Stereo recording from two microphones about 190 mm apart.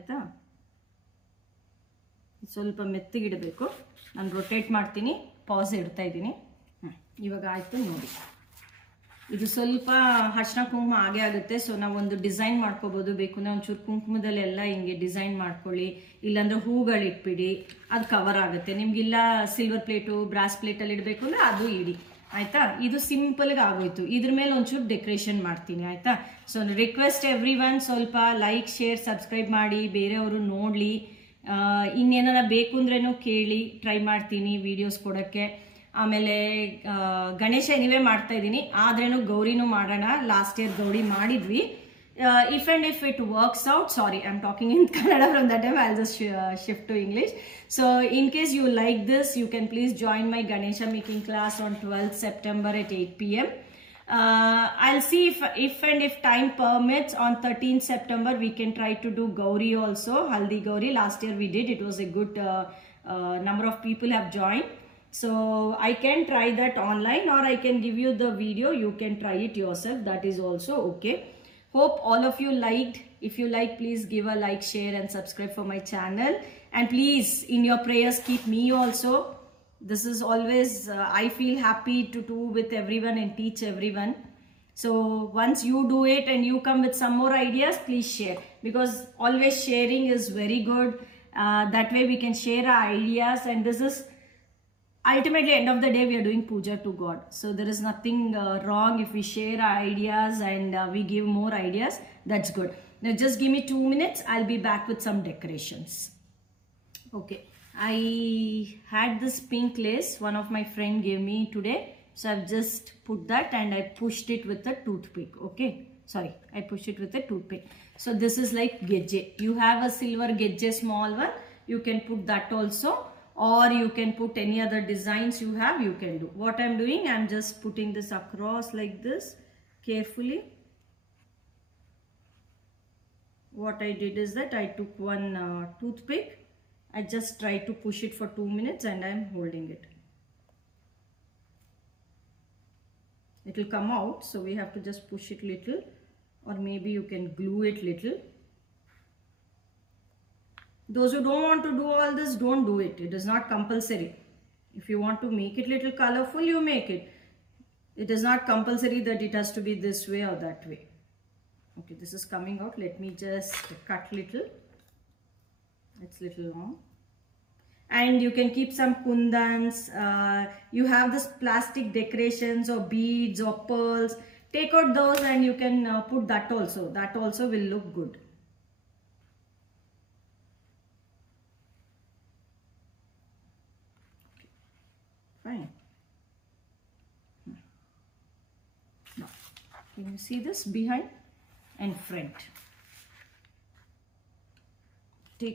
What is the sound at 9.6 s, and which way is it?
Speech, 50° left (ahead or behind).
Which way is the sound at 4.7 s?
45° left (ahead or behind).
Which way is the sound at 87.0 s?
45° left (ahead or behind).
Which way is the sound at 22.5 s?
50° left (ahead or behind).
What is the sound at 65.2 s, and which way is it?
A woman's voice, 40° left (ahead or behind).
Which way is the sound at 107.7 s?
45° left (ahead or behind).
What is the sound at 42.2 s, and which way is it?
A woman's voice, 45° left (ahead or behind).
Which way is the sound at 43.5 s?
50° left (ahead or behind).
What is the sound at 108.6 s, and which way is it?
A woman's voice, 45° left (ahead or behind).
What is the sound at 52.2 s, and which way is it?
A woman's voice, 50° left (ahead or behind).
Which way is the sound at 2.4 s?
35° left (ahead or behind).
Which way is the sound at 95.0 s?
45° left (ahead or behind).